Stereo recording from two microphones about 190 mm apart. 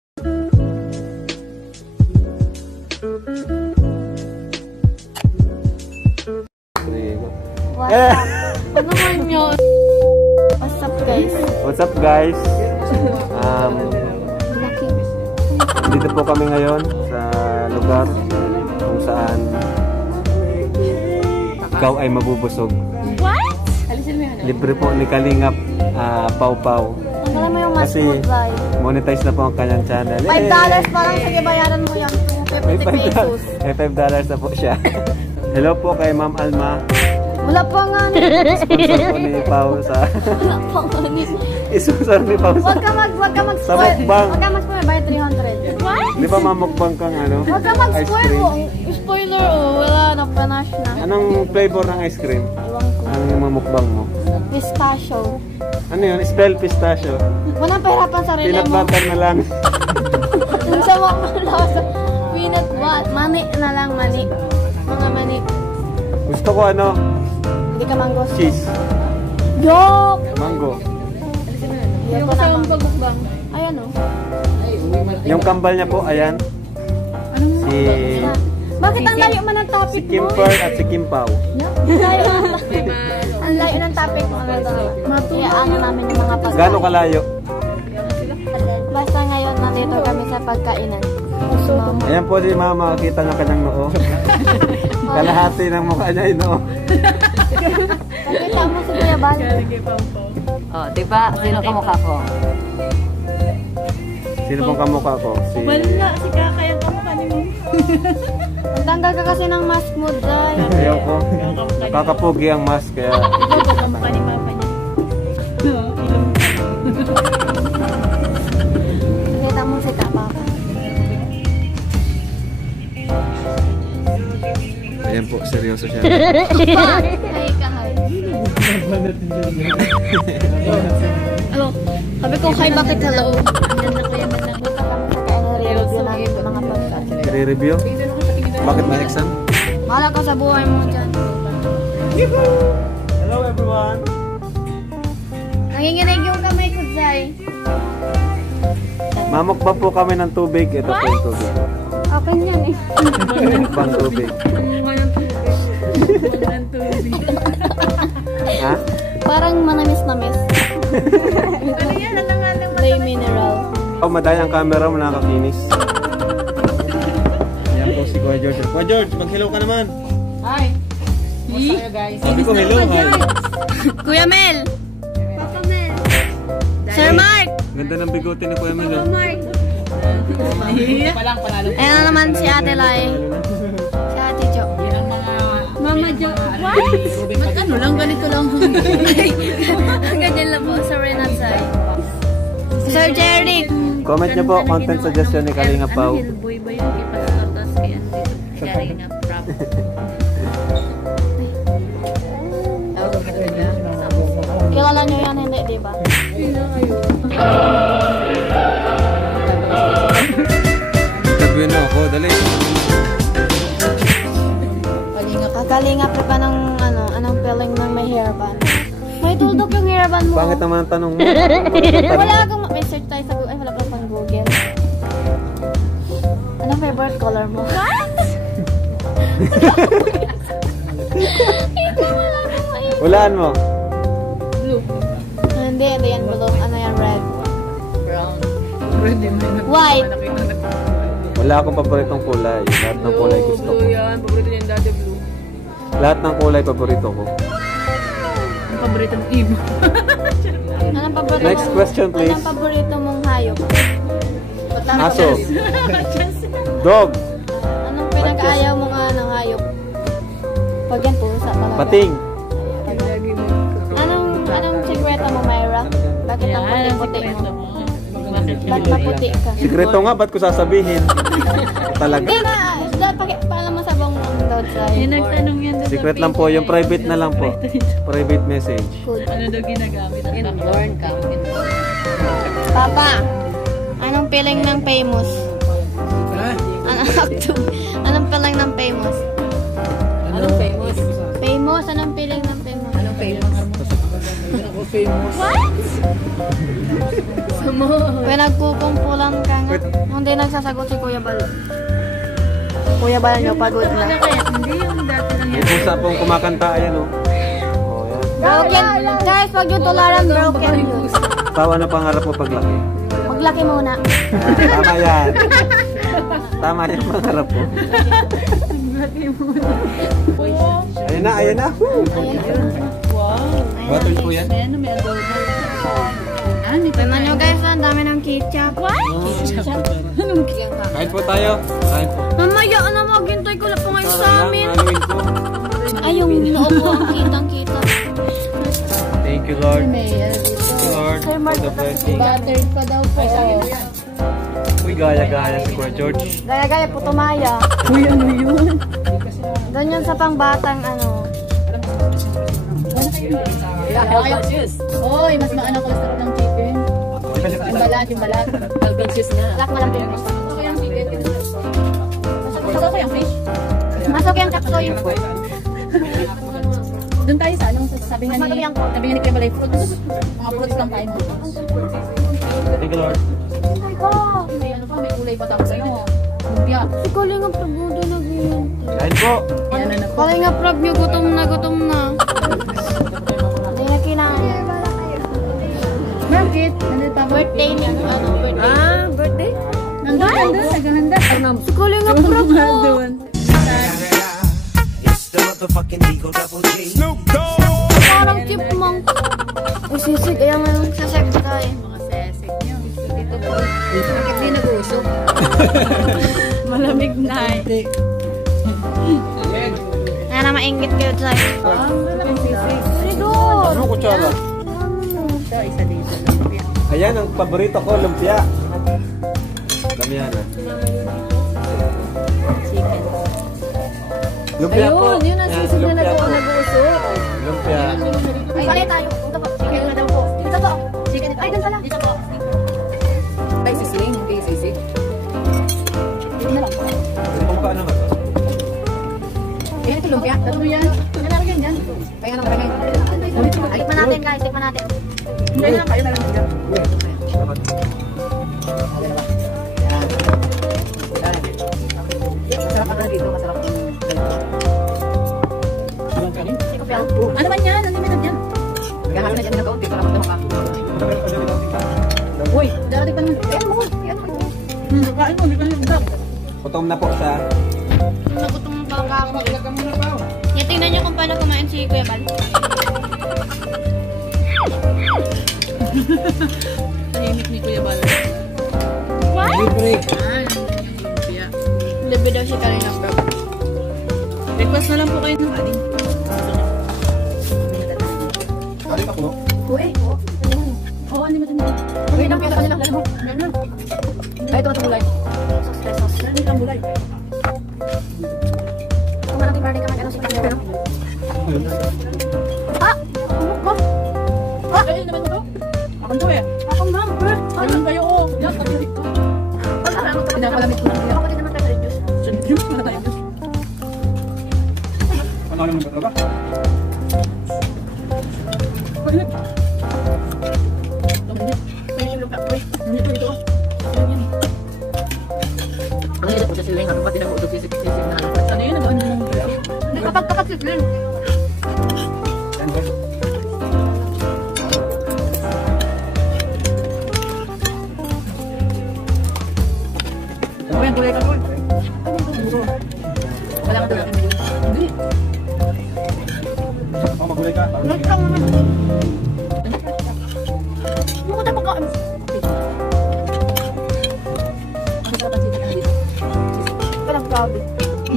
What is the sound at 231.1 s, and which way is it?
Music, 25° left (ahead or behind).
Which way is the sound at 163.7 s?
Centre (ahead or behind).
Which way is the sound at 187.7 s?
5° right (ahead or behind).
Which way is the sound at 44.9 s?
20° left (ahead or behind).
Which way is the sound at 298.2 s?
35° right (ahead or behind).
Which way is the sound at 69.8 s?
20° left (ahead or behind).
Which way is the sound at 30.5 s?
15° left (ahead or behind).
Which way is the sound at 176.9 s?
65° left (ahead or behind).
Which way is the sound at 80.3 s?
Centre (ahead or behind).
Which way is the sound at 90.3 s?
20° left (ahead or behind).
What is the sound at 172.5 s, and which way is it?
Speech, 40° left (ahead or behind).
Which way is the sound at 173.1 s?
Centre (ahead or behind).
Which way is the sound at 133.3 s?
Centre (ahead or behind).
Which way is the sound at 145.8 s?
45° left (ahead or behind).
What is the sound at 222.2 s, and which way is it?
Speech, 25° left (ahead or behind).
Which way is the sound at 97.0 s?
45° left (ahead or behind).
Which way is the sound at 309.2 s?
20° left (ahead or behind).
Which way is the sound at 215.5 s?
20° left (ahead or behind).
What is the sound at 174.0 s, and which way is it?
Speech, 60° left (ahead or behind).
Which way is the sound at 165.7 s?
Centre (ahead or behind).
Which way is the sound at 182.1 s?
65° left (ahead or behind).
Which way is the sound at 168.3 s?
45° left (ahead or behind).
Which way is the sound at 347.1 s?
5° left (ahead or behind).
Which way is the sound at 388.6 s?
55° left (ahead or behind).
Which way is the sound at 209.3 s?
Centre (ahead or behind).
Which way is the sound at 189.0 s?
55° left (ahead or behind).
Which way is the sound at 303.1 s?
15° left (ahead or behind).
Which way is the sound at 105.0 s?
20° right (ahead or behind).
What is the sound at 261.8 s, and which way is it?
Speech, 5° right (ahead or behind).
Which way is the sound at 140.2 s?
45° left (ahead or behind).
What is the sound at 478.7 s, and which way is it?
Music, centre (ahead or behind).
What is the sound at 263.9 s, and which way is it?
Music, 35° left (ahead or behind).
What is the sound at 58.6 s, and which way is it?
Speech, centre (ahead or behind).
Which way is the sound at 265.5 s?
25° left (ahead or behind).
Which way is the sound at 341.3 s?
20° left (ahead or behind).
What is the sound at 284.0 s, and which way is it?
Speech, 35° right (ahead or behind).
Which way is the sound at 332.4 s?
75° left (ahead or behind).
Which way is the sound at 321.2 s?
15° right (ahead or behind).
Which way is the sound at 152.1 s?
20° right (ahead or behind).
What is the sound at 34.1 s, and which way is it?
Speech, 15° right (ahead or behind).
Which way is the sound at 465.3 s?
Centre (ahead or behind).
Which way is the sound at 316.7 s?
10° right (ahead or behind).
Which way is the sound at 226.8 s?
20° left (ahead or behind).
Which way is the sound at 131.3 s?
5° left (ahead or behind).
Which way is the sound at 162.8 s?
30° left (ahead or behind).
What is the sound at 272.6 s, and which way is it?
Music, 25° left (ahead or behind).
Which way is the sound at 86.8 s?
5° right (ahead or behind).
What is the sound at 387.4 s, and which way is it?
Music, 25° left (ahead or behind).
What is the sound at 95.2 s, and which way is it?
Speech, 20° right (ahead or behind).